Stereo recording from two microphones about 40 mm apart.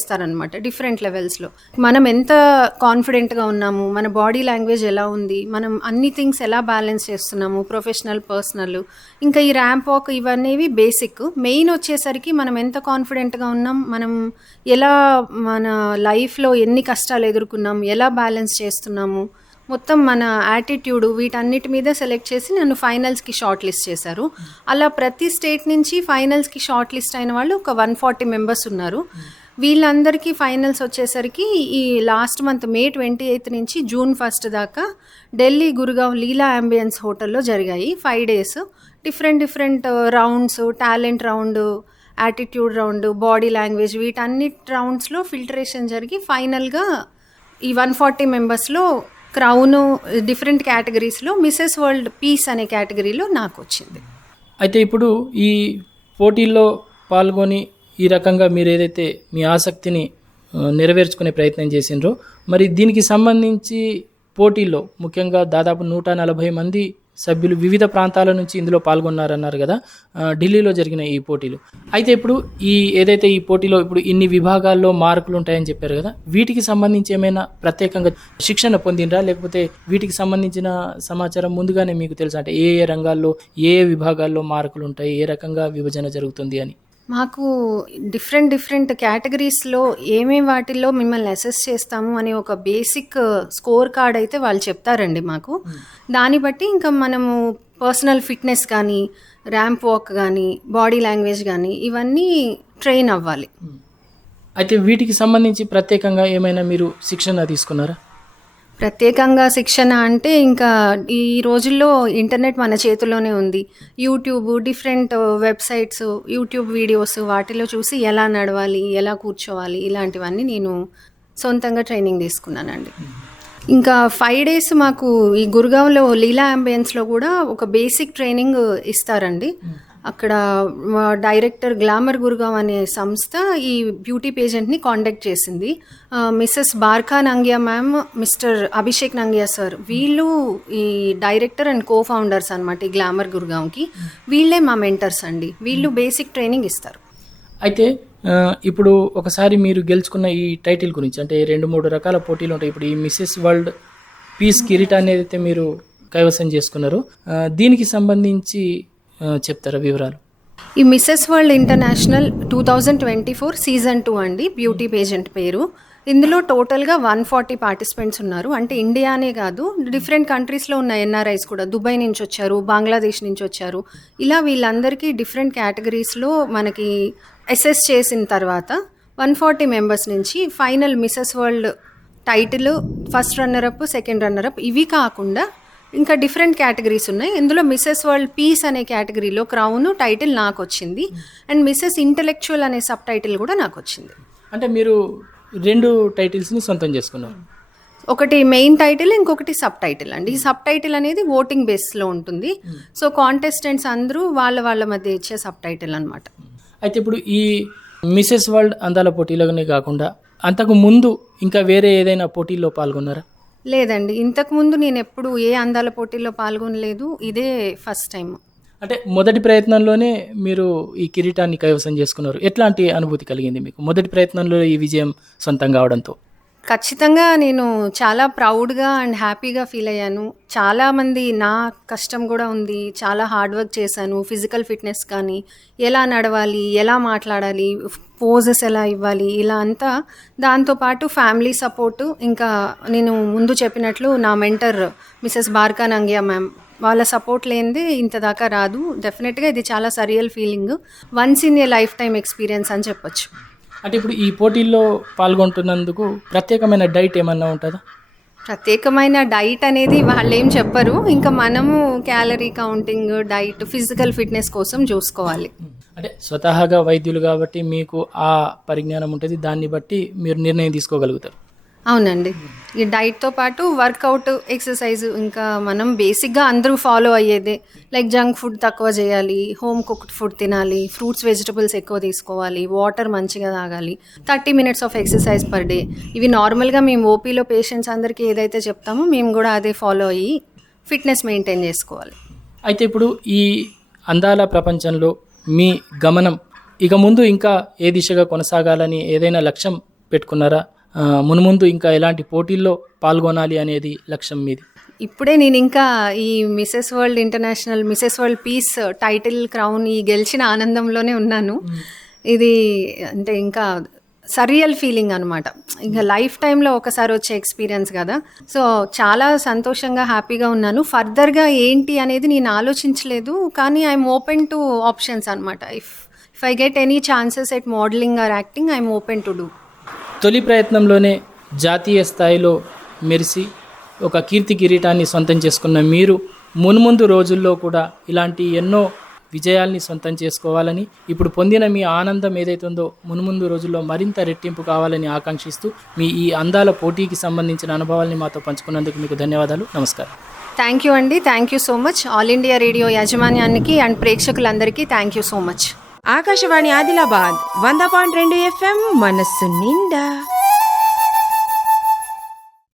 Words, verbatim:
ఇస్తారనమాట డిఫరెంట్ లెవెల్స్లో. మనం ఎంత కాన్ఫిడెంట్గా ఉన్నాము, మన బాడీ లాంగ్వేజ్ ఎలా ఉంది, మనం అన్ని థింగ్స్ ఎలా బ్యాలెన్స్ చేస్తున్నాము, ప్రొఫెషనల్ పర్సనల్, ఇంకా ఈ ర్యాంప్ వాక్ ఇవన్నీ బేసిక్. మెయిన్ వచ్చేసరికి మనం ఎంత కాన్ఫిడెంట్గా ఉన్నాం, మనం ఎలా మన లైఫ్లో ఎన్ని కష్టాలు ఎదుర్కొన్నాం, ఎలా బ్యాలెన్స్ చేస్తున్నాము, మొత్తం మన యాటిట్యూడ్ వీటన్నిటి మీద సెలెక్ట్ చేసి నన్ను ఫైనల్స్కి షార్ట్ లిస్ట్ చేశారు. అలా ప్రతి స్టేట్ నుంచి ఫైనల్స్కి షార్ట్ లిస్ట్ అయిన వాళ్ళు ఒక వన్ ఫార్టీ మెంబర్స్ ఉన్నారు. వీళ్ళందరికీ ఫైనల్స్ వచ్చేసరికి ఈ last month May twenty eighth నుంచి జూన్ ఫస్ట్ దాకా ఢిల్లీ గురుగావ్ లీలా అంబియన్స్ హోటల్లో జరిగాయి. Five days different different rounds, talent round, attitude round, body language వీటన్నిటి రౌండ్స్లో ఫిల్టరేషన్ జరిగి ఫైనల్గా ఈ వన్ ఫార్టీ మెంబర్స్లో crown different కేటగిరీస్లో Mrs world peace అనే కేటగిరీలో నాకు వచ్చింది. అయితే ఇప్పుడు ఈ పోటీల్లో పాల్గొని ఈ రకంగా మీరు ఏదైతే మీ ఆసక్తిని నెరవేర్చుకునే ప్రయత్నం చేసిండ్రో, మరి దీనికి సంబంధించి పోటీల్లో ముఖ్యంగా దాదాపు నూట నలభై మంది సభ్యులు వివిధ ప్రాంతాల నుంచి ఇందులో పాల్గొన్నారన్నారు కదా, ఢిల్లీలో జరిగిన ఈ పోటీలు. అయితే ఇప్పుడు ఈ ఏదైతే ఈ పోటీలో ఇప్పుడు ఇన్ని విభాగాల్లో మార్కులు ఉంటాయని చెప్పారు కదా, వీటికి సంబంధించి ఏమైనా ప్రత్యేకంగా శిక్షణ పొందినరా, లేకపోతే వీటికి సంబంధించిన సమాచారం ముందుగానే మీకు తెలుసా? అంటే ఏ ఏ రంగాల్లో ఏ ఏ విభాగాల్లో మార్కులు ఉంటాయి, ఏ రకంగా విభజన జరుగుతుంది అని? మాకు డిఫరెంట్ డిఫరెంట్ కేటగిరీస్లో ఏమేమి వాటిల్లో మిమ్మల్ని అసెస్ చేస్తాము అనే ఒక బేసిక్ స్కోర్ కార్డ్ అయితే వాళ్ళు చెప్తారండి మాకు. దాన్ని బట్టి ఇంకా మనము పర్సనల్ ఫిట్నెస్ కానీ, ర్యాంప్ వాక్ కానీ, బాడీ లాంగ్వేజ్ కానీ ఇవన్నీ ట్రైన్ అవ్వాలి. అయితే వీటికి సంబంధించి ప్రత్యేకంగా ఏమైనా మీరు శిక్షణ తీసుకున్నారా? ప్రత్యేకంగా శిక్షణ అంటే ఇంకా ఈ రోజుల్లో ఇంటర్నెట్ మన చేతిలోనే ఉంది. YouTube, different websites, YouTube videos వాటిలో చూసి ఎలా నడవాలి, ఎలా కూర్చోవాలి ఇలాంటివన్నీ నేను సొంతంగా ట్రైనింగ్ తీసుకున్నానండి. ఇంకా ఫైవ్ డేస్ మాకు ఈ గురుగావ్లో లీలా అంబియన్స్లో కూడా ఒక బేసిక్ ట్రైనింగ్ ఇస్తారండి. అక్కడ డైరెక్టర్ గ్లామర్ గురుగావ్ అనే సంస్థ ఈ బ్యూటీ పేజెంట్ని కాంటాక్ట్ చేసింది. Missus బార్కా నంగియా ma'am, mister Abhishek నంగియా sir, వీళ్ళు ఈ డైరెక్టర్ అండ్ కో ఫౌండర్స్ అనమాట ఈ గ్లామర్ గురుగావ్కి. వీళ్ళే మా మెంటర్స్ అండి. వీళ్ళు బేసిక్ ట్రైనింగ్ ఇస్తారు. అయితే ఇప్పుడు ఒకసారి మీరు గెలుచుకున్న ఈ టైటిల్ గురించి, అంటే రెండు మూడు రకాల పోటీలు ఉంటాయి. ఇప్పుడు ఈ మిస్సెస్ వరల్డ్ పీస్ కిరీటాన్ని ఏదైతే మీరు కైవసం చేసుకున్నారో దీనికి సంబంధించి చెప్తారా వివరాలు? ఈ missus world international two thousand twenty four season two అండి, బ్యూటీ పేజెంట్ పేరు. ఇందులో టోటల్గా వన్ ఫార్టీ పార్టిసిపెంట్స్ ఉన్నారు. అంటే ఇండియానే కాదు, డిఫరెంట్ కంట్రీస్లో ఉన్న ఎన్ఆర్ఐస్ కూడా, దుబాయ్ నుంచి వచ్చారు, బంగ్లాదేశ్ నుంచి వచ్చారు. ఇలా వీళ్ళందరికీ డిఫరెంట్ కేటగిరీస్లో మనకి అసెస్ చేసిన తర్వాత వన్ ఫార్టీ మెంబర్స్ నుంచి final missus world title, first runner-up, second runner-up ఇవి కాకుండా ఇంకా డిఫరెంట్ కేటగిరీస్ ఉన్నాయి. ఇందులో మిస్సెస్ వరల్డ్ పీస్ అనే కేటగిరీలో క్రౌన్ టైటిల్ నాకు వచ్చింది. అండ్ మిస్సెస్ ఇంటెలెక్చువల్ అనే సబ్ టైటిల్ కూడా నాకు వచ్చింది. అంటే మీరు రెండు టైటిల్స్ని సొంతం చేసుకున్నారు. ఒకటి మెయిన్ టైటిల్, ఇంకొకటి సబ్ టైటిల్ అండి. ఈ సబ్ టైటిల్ అనేది ఓటింగ్ బేస్లో ఉంటుంది. సో కాంటెస్టెంట్స్ అందరూ వాళ్ళ వాళ్ళ మధ్య ఇచ్చే సబ్ టైటిల్ అనమాట. అయితే ఇప్పుడు ఈ మిసెస్ వరల్డ్ అందాల పోటీలోనే కాకుండా అంతకు ముందు ఇంకా వేరే ఏదైనా పోటీల్లో పాల్గొన్నారా? లేదండి, ఇంతకు ముందు నేను ఎప్పుడు ఏ అందాల పోటీల్లో పాల్గొనలేదు. ఇదే ఫస్ట్ టైం. అంటే మొదటి ప్రయత్నంలోనే మీరు ఈ కిరీటాన్ని కైవసం చేసుకున్నారు. ఎట్లాంటి అనుభూతి కలిగింది మీకు మొదటి ప్రయత్నంలో ఈ విజయం సొంతం కావడంతో? ఖచ్చితంగా నేను చాలా ప్రౌడ్గా అండ్ హ్యాపీగా ఫీల్ అయ్యాను. చాలామంది నా కష్టం కూడా ఉంది, చాలా హార్డ్ వర్క్ చేశాను. ఫిజికల్ ఫిట్నెస్ కానీ, ఎలా నడవాలి, ఎలా మాట్లాడాలి, పోజెస్ ఎలా ఇవ్వాలి, ఇలా అంతా. దాంతోపాటు ఫ్యామిలీ సపోర్టు, ఇంకా నేను ముందు చెప్పినట్లు నా మెంటర్ మిసెస్ బార్కా నంగియా మ్యామ్, వాళ్ళ సపోర్ట్ లేనిదే ఇంత దాకా రాదు. డెఫినెట్గా ఇది చాలా surreal feeling, once in a life time experience అని చెప్పొచ్చు. అంటే ఇప్పుడు ఈ పోటీల్లో పాల్గొంటున్నందుకు ప్రత్యేకమైన డైట్ ఏమన్నా ఉంటుందా? ప్రత్యేకమైన డైట్ అనేది వాళ్ళు ఏం చెప్పరు. ఇంకా మనము calorie counting, diet, physical fitness కోసం చూసుకోవాలి. అంటే స్వతహాగా వైద్యులు కాబట్టి మీకు ఆ పరిజ్ఞానం ఉంటుంది, దాన్ని బట్టి మీరు నిర్ణయం తీసుకోగలుగుతారు. అవునండి, ఈ డైట్తో పాటు వర్కౌట్, ఎక్సర్సైజ్, ఇంకా మనం బేసిక్గా అందరూ ఫాలో అయ్యేదే. లైక్ జంక్ ఫుడ్ తక్కువ చేయాలి, హోమ్ కుక్డ్ ఫుడ్ తినాలి, ఫ్రూట్స్ వెజిటబుల్స్ ఎక్కువ తీసుకోవాలి, వాటర్ మంచిగా తాగాలి, thirty minutes of exercise per day. ఇవి నార్మల్గా మేము ఓపీలో పేషెంట్స్ అందరికీ ఏదైతే చెప్తామో మేము కూడా అదే ఫాలో అయ్యి ఫిట్నెస్ మెయింటైన్ చేసుకోవాలి. అయితే ఇప్పుడు ఈ అందాల ప్రపంచంలో మీ గమనం ఇక ముందు ఇంకా ఏ దిశగా కొనసాగాలని ఏదైనా లక్ష్యం పెట్టుకున్నారా? మున్ముందు ఇంకా ఎలాంటి పోటీల్లో పాల్గొనాలి అనేది లక్ష్యం మీది? ఇప్పుడే నేను ఇంకా ఈ Mrs world international Mrs world peace title crown ఈ గెలిచిన ఆనందంలోనే ఉన్నాను. ఇది అంటే ఇంకా సరియల్ ఫీలింగ్ అనమాట. ఇంకా లైఫ్ టైంలో ఒకసారి వచ్చే ఎక్స్పీరియన్స్ కదా. సో చాలా సంతోషంగా, హ్యాపీగా ఉన్నాను. ఫర్దర్గా ఏంటి అనేది నేను ఆలోచించలేదు, కానీ ఐఎమ్ ఓపెన్ టు ఆప్షన్స్ అనమాట. If if I get any chances at modelling are acting, I'm open to do. తొలి ప్రయత్నంలోనే జాతీయ స్థాయిలో మెరిసి ఒక కీర్తి కిరీటాన్ని సొంతం చేసుకున్న మీరు మున్ముందు రోజుల్లో కూడా ఇలాంటి ఎన్నో విజయాల్ని సొంతం చేసుకోవాలని, ఇప్పుడు పొందిన మీ ఆనందం ఏదైతుందో మున్ముందు రోజుల్లో మరింత రెట్టింపు కావాలని ఆకాంక్షిస్తూ మీ ఈ అందాల పోటీకి సంబంధించిన అనుభవాల్ని మాతో పంచుకున్నందుకు మీకు ధన్యవాదాలు. నమస్కారం. థ్యాంక్ యూ అండి. Thank you so much. All India radio యాజమాన్యానికి అండ్ ప్రేక్షకులందరికీ thank you so much. Akashvani Adilabad వంద పాయింట్ రెండు ఎఫ్ఎం మనస్సు నిండా.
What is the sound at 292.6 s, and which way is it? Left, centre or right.
Speech, centre.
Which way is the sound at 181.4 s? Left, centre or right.
Centre.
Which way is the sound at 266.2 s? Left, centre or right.
Right.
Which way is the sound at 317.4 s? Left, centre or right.
Centre.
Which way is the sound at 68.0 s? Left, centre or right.
Centre.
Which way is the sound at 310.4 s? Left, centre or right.
Centre.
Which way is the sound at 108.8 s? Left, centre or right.
Centre.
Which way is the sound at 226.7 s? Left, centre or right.
Centre.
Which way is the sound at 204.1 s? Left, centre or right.
Centre.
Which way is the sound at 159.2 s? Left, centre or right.
Centre.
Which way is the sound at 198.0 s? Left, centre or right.
Centre.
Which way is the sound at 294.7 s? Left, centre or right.
Centre.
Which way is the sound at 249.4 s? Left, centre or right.
Centre.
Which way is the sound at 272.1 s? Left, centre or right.
Centre.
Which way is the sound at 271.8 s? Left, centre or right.
Centre.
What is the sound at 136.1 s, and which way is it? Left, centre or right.
Speech, centre.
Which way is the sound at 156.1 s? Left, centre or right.
Right.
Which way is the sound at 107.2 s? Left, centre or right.
Centre.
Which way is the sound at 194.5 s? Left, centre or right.
Centre.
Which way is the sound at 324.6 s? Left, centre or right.
Centre.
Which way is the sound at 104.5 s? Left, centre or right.
Right.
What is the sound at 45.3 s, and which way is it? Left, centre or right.
A woman's voice, centre.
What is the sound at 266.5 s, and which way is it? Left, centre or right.
Speech, centre.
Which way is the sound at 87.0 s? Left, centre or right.
Centre.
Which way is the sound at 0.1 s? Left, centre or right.
Centre.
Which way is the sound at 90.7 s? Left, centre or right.
Centre.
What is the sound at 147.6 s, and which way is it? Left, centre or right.
A woman's voice, centre.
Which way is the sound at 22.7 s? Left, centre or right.
Centre.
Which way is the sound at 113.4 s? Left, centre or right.
Centre.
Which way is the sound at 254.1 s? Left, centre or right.
Centre.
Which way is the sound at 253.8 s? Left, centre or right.
Centre.